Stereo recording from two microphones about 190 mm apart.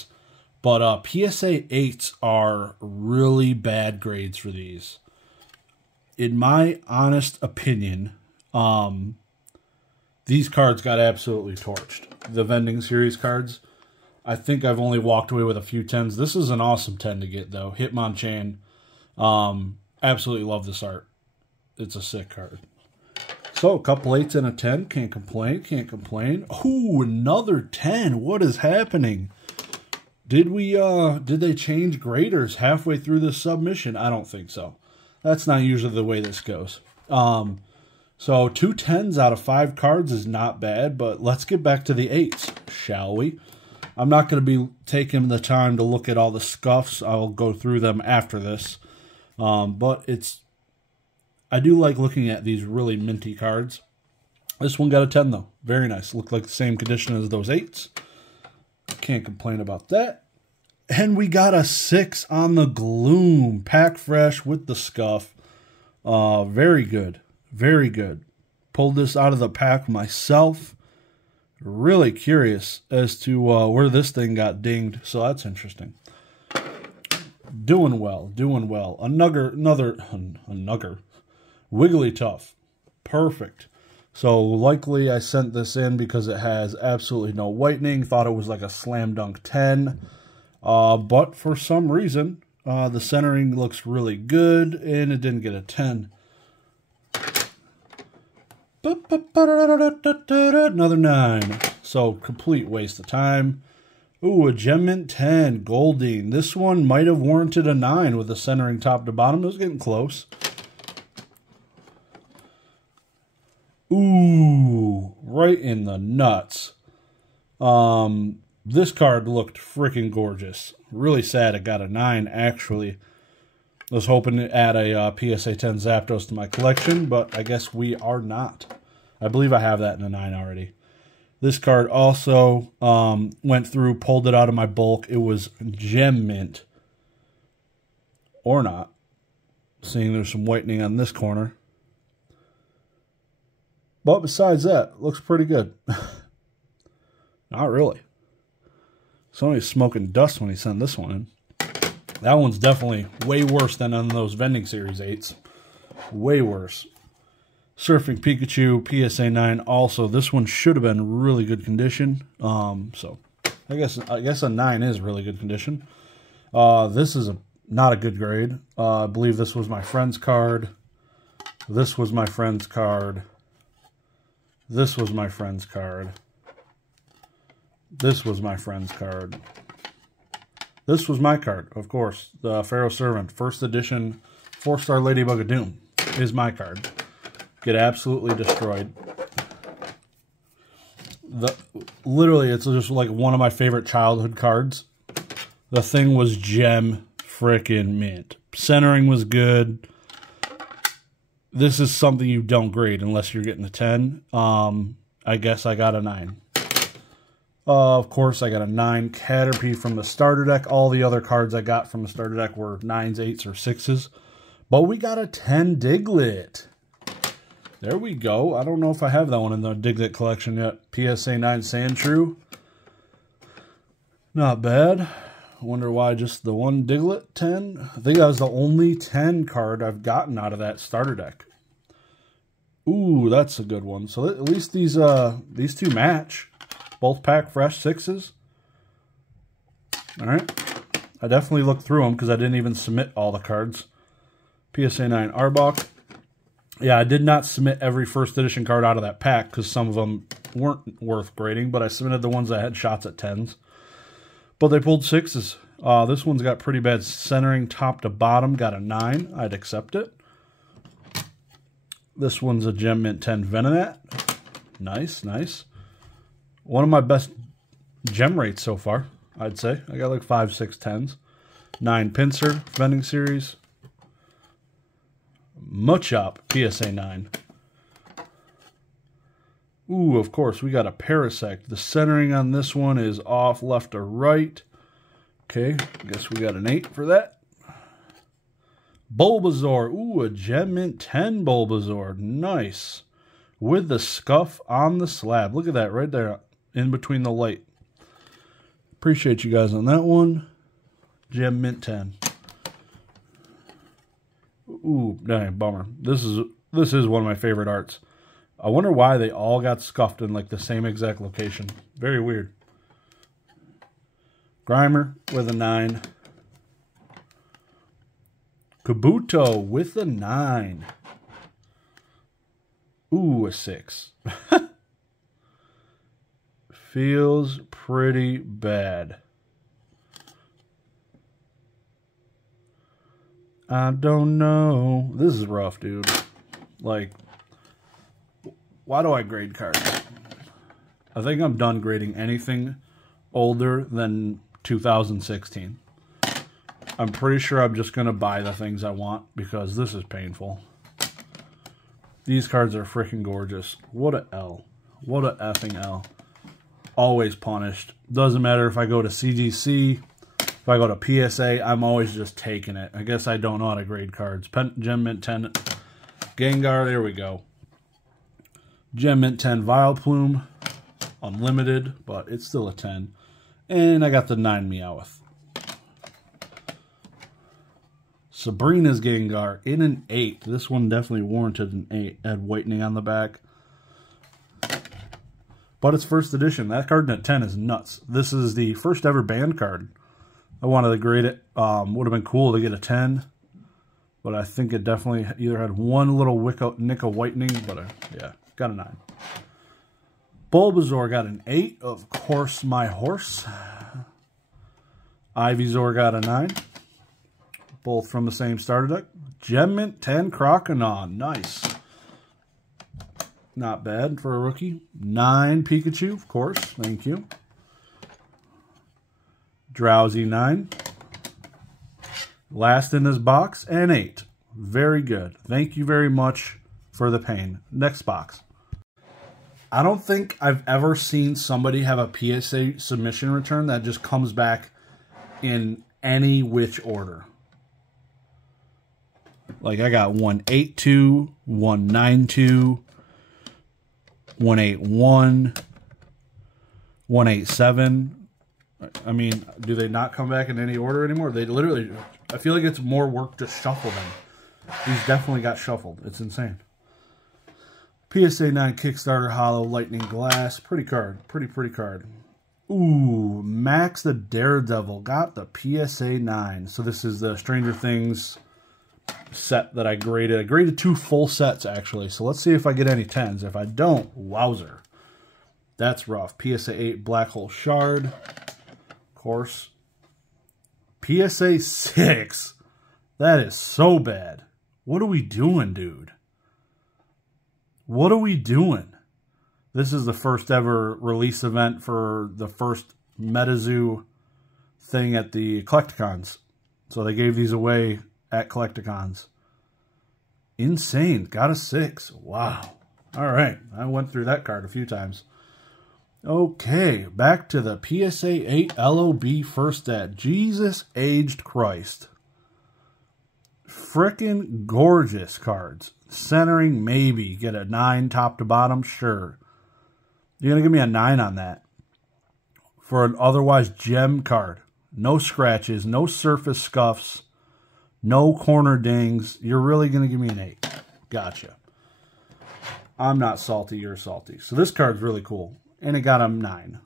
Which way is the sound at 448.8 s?
45° right (ahead or behind).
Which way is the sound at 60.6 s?
45° right (ahead or behind).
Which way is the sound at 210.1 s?
15° right (ahead or behind).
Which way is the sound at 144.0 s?
20° right (ahead or behind).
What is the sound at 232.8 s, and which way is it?
Speech, 40° right (ahead or behind).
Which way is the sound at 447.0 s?
50° right (ahead or behind).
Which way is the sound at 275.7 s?
5° right (ahead or behind).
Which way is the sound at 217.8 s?
30° right (ahead or behind).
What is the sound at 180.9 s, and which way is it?
Speech, 15° right (ahead or behind).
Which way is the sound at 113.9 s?
40° right (ahead or behind).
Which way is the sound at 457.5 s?
20° right (ahead or behind).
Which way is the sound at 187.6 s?
10° right (ahead or behind).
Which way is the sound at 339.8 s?
5° right (ahead or behind).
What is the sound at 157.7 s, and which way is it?
Speech, 40° right (ahead or behind).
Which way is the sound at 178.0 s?
20° right (ahead or behind).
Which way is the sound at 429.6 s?
15° right (ahead or behind).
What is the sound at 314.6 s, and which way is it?
Speech, 20° right (ahead or behind).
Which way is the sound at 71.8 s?
55° right (ahead or behind).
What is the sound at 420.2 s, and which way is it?
Speech, 15° right (ahead or behind).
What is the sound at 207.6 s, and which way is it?
Speech, 25° right (ahead or behind).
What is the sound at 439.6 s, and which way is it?
Speech, 45° right (ahead or behind).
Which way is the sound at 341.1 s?
10° right (ahead or behind).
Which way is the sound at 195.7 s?
35° right (ahead or behind).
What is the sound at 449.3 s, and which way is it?
Speech, 25° right (ahead or behind).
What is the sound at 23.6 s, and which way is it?
Speech, 20° right (ahead or behind).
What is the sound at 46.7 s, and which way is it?
Speech, 45° right (ahead or behind).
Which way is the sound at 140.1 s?
45° right (ahead or behind).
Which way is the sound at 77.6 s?
30° right (ahead or behind).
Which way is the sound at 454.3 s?
15° right (ahead or behind).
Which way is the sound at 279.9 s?
5° right (ahead or behind).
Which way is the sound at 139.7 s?
30° right (ahead or behind).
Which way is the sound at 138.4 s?
30° right (ahead or behind).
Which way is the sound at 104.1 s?
45° right (ahead or behind).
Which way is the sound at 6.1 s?
40° right (ahead or behind).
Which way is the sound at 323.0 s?
5° right (ahead or behind).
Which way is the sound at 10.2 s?
45° right (ahead or behind).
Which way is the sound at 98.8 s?
30° right (ahead or behind).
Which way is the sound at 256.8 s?
5° right (ahead or behind).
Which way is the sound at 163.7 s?
35° right (ahead or behind).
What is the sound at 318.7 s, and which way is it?
Speech, 10° right (ahead or behind).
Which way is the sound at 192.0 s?
20° right (ahead or behind).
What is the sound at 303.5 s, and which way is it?
Mechanisms, 10° right (ahead or behind).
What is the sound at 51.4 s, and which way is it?
Speech, 40° right (ahead or behind).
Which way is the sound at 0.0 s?
30° right (ahead or behind).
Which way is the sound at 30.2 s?
35° right (ahead or behind).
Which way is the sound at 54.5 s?
35° right (ahead or behind).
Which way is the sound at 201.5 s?
40° right (ahead or behind).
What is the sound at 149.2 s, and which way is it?
Speech, 50° right (ahead or behind).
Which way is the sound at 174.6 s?
15° right (ahead or behind).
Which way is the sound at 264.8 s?
10° right (ahead or behind).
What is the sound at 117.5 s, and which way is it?
Speech, 30° right (ahead or behind).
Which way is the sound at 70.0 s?
50° right (ahead or behind).